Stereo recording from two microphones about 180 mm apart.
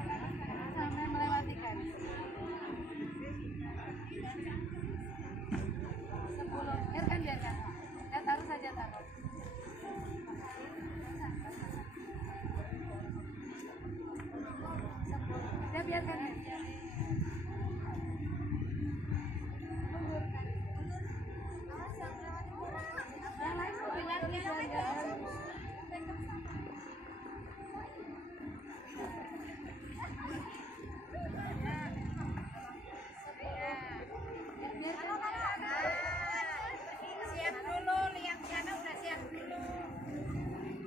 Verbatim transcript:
sampai melewati garis. sepuluh R kan dia kan? Ya taruh saja taruh. Dia biarkan aja. Yang lain bilangnya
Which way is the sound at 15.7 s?
15° left (ahead or behind).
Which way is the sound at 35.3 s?
5° left (ahead or behind).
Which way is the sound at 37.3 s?
Centre (ahead or behind).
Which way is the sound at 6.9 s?
15° left (ahead or behind).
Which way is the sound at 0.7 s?
15° left (ahead or behind).